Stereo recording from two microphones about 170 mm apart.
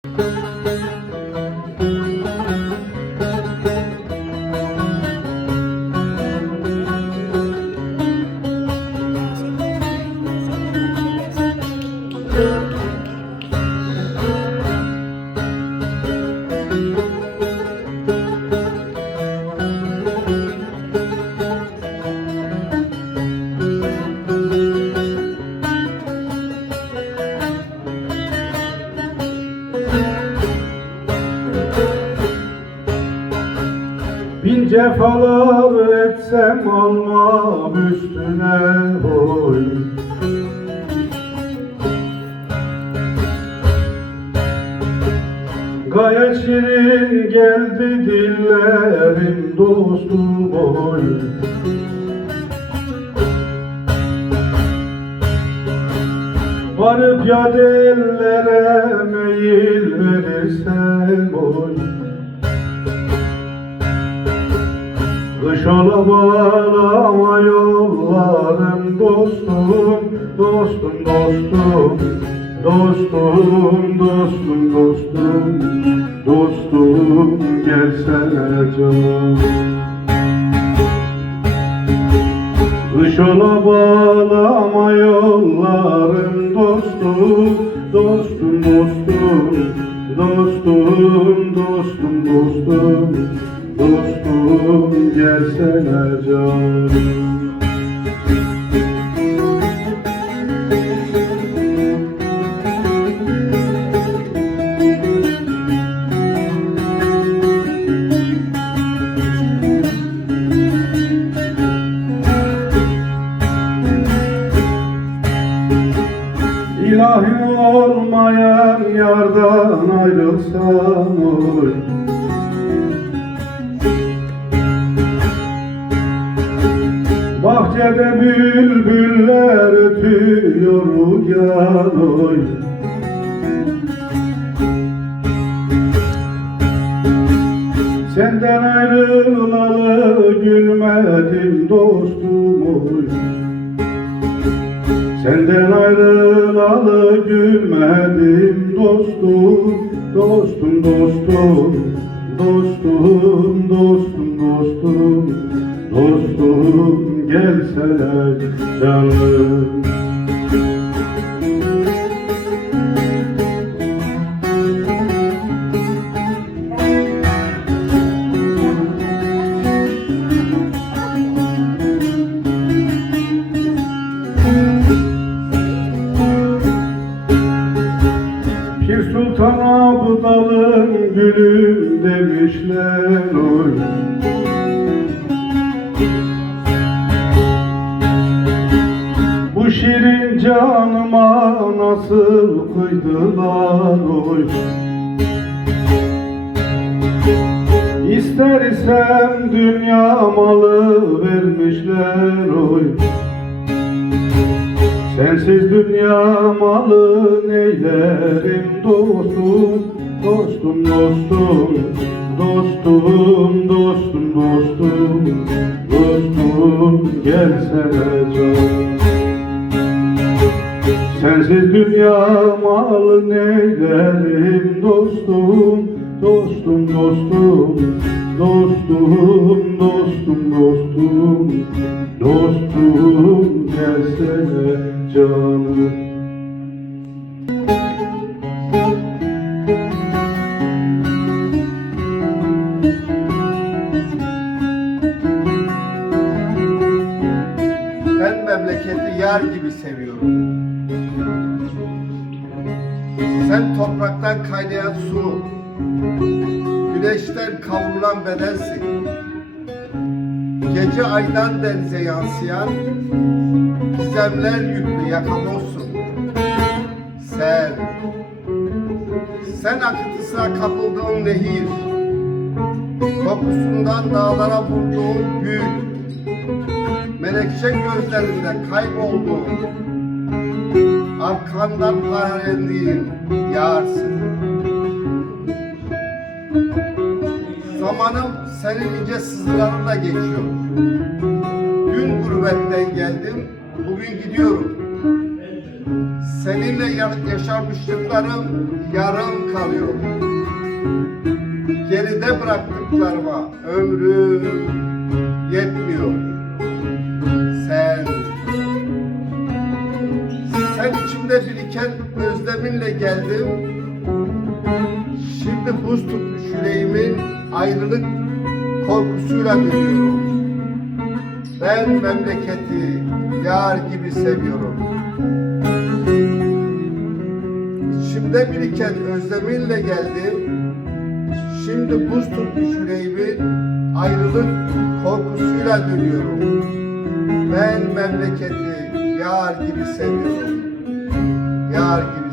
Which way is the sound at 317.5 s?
5° right (ahead or behind).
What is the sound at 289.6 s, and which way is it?
Music, 5° right (ahead or behind).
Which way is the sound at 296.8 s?
5° right (ahead or behind).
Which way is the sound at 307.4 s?
5° right (ahead or behind).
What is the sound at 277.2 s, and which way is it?
Music, 10° right (ahead or behind).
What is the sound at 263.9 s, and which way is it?
Music, 10° right (ahead or behind).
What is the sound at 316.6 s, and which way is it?
Music, 5° right (ahead or behind).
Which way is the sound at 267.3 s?
5° right (ahead or behind).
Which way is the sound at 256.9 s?
10° right (ahead or behind).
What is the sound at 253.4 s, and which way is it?
Music, 5° right (ahead or behind).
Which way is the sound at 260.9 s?
10° right (ahead or behind).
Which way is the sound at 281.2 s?
10° right (ahead or behind).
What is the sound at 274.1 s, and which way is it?
Music, 5° right (ahead or behind).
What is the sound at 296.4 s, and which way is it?
Music, 10° right (ahead or behind).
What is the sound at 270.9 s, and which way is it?
Music, 5° right (ahead or behind).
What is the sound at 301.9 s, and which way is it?
A man's voice, 10° right (ahead or behind).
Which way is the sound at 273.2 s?
Centre (ahead or behind).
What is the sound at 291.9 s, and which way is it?
Music, 10° right (ahead or behind).